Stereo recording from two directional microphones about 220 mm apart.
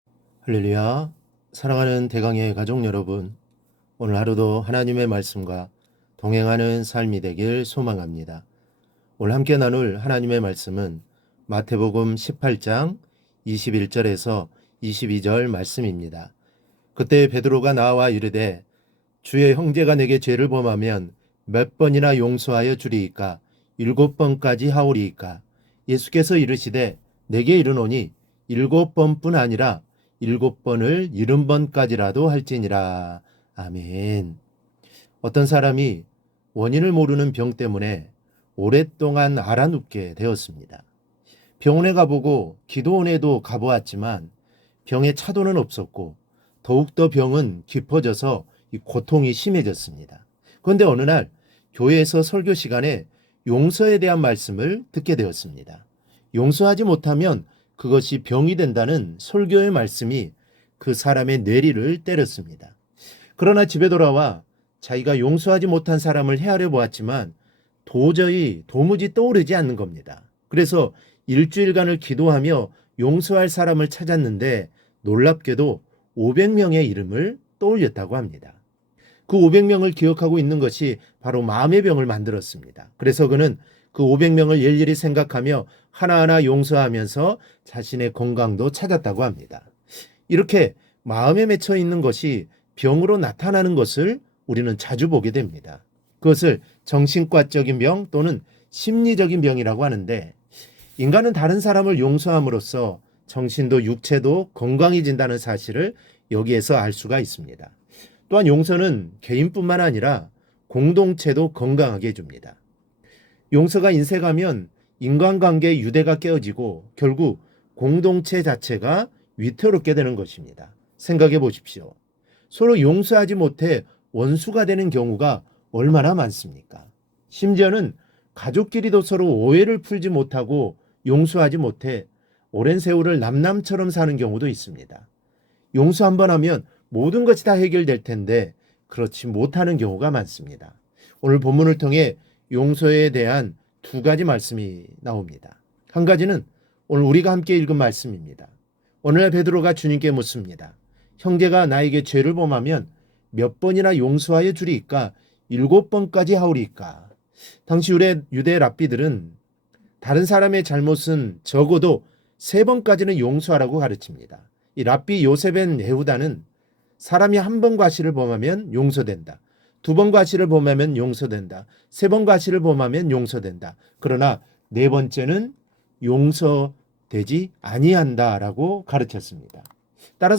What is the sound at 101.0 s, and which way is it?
Speech, 30° right (ahead or behind).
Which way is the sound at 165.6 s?
30° right (ahead or behind).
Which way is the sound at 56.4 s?
25° right (ahead or behind).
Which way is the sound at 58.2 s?
25° right (ahead or behind).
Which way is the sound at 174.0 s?
25° right (ahead or behind).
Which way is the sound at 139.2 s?
25° right (ahead or behind).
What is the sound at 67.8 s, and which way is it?
Speech, 35° right (ahead or behind).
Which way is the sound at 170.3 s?
25° right (ahead or behind).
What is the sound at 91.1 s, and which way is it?
Speech, 35° right (ahead or behind).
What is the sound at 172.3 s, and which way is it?
Speech, 25° right (ahead or behind).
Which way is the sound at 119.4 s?
30° right (ahead or behind).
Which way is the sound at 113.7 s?
30° right (ahead or behind).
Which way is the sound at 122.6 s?
30° right (ahead or behind).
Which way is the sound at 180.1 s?
30° right (ahead or behind).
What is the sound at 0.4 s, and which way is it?
Speech, 30° right (ahead or behind).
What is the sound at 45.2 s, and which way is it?
A man's voice, 25° right (ahead or behind).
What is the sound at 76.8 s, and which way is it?
Speech, 25° right (ahead or behind).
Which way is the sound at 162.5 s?
35° right (ahead or behind).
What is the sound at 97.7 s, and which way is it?
Speech, 30° right (ahead or behind).